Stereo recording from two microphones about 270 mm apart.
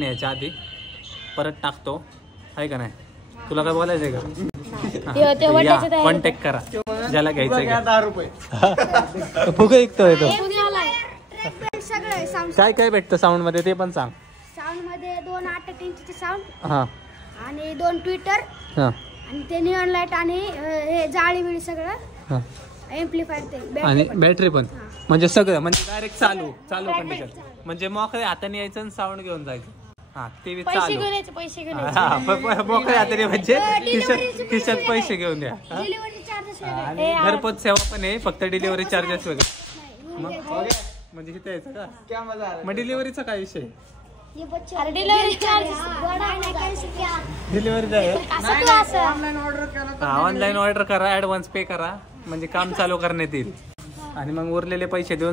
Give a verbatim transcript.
ह्याच्या आधी परत टाकतो आहे का नाही. तुला काय बोलायचंय का? कॉन्टॅक्ट करा ज्याला घ्यायचंय. दहा रुपये फुगे ऐकतोय तो. काय काय भेटतं साऊंड मध्ये ते पण सांग. साऊंड मध्ये दोन आठ इंचचे साऊंड हा आणि दोन ट्विटर हा आणि ते निऑन लाईट आणि हे जाळी बिळी सगळं हा एम्प्लिफायर ते आणि बॅटरी पण म्हणजे सगळं म्हणजे डायरेक्ट चालू चालू कंडिशन म्हणजे मोकळे हाताने यायचं आणि साऊंड घेऊन जायचं. हा ते बी चालू पैसे घेऊन मोकळे हाताने म्हणजे खिशात खिशात पैसे घेऊन या. आणि घरपोच सेवा पण आहे फक्त डिलिव्हरी चार्जेस वगैरे म्हणजे इथे यायचं का? मग डिलिव्हरीचा काय विषय? डिलिव्हरी ऑनलाईन ऑर्डर करा ऍडव्हान्स पे करा म्हणजे काम चालू करण्यात येईल आणि मग उरलेले पैसे देऊन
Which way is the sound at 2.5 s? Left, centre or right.
Centre.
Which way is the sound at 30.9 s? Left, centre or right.
Right.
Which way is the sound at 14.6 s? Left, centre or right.
Centre.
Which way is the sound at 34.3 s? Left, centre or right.
Centre.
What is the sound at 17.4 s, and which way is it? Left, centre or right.
Speech, centre.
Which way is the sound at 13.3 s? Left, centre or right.
Centre.